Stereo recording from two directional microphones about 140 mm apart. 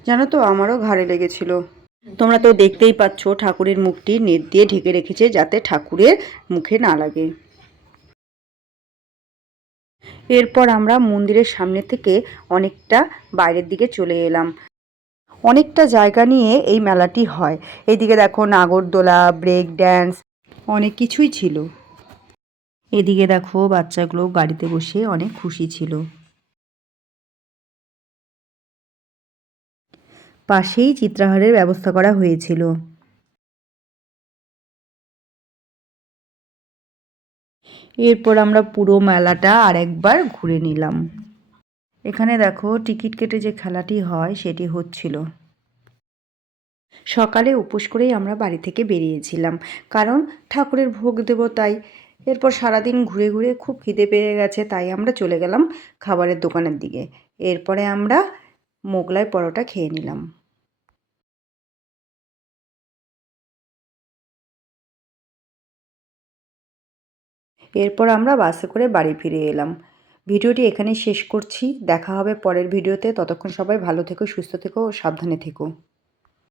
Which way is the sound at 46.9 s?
40° right (ahead or behind).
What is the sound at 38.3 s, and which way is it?
Speech, 20° right (ahead or behind).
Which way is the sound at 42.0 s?
25° right (ahead or behind).